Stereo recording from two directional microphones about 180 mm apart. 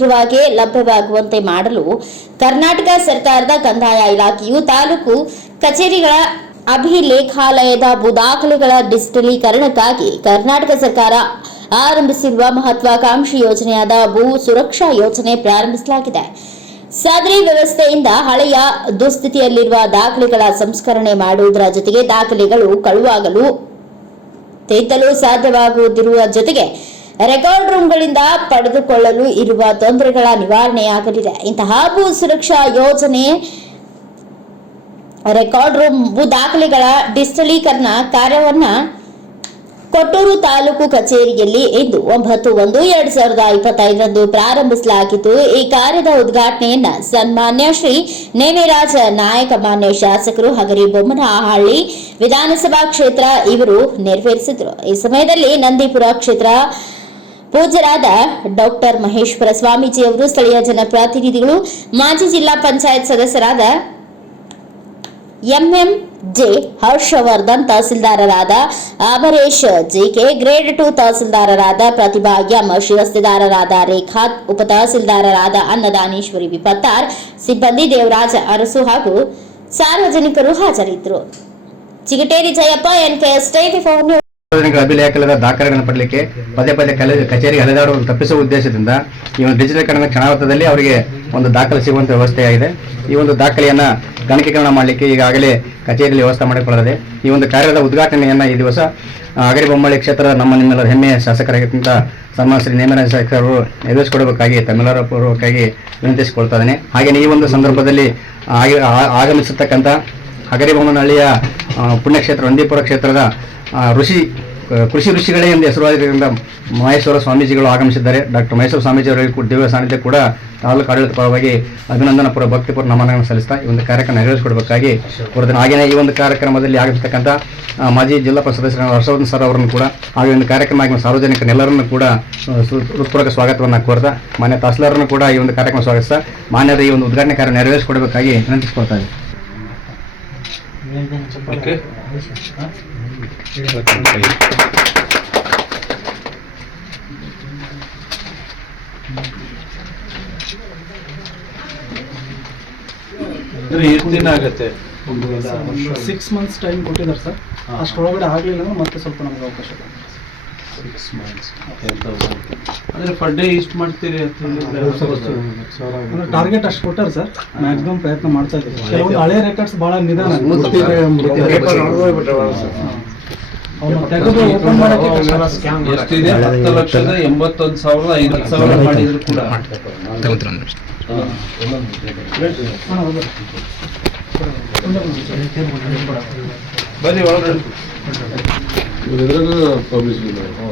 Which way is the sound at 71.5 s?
30° right (ahead or behind).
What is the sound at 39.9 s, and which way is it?
A woman's voice, 35° right (ahead or behind).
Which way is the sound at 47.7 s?
30° right (ahead or behind).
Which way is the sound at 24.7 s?
35° right (ahead or behind).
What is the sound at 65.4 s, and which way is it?
A woman's voice, 30° right (ahead or behind).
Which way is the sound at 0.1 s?
30° right (ahead or behind).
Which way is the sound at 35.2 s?
30° right (ahead or behind).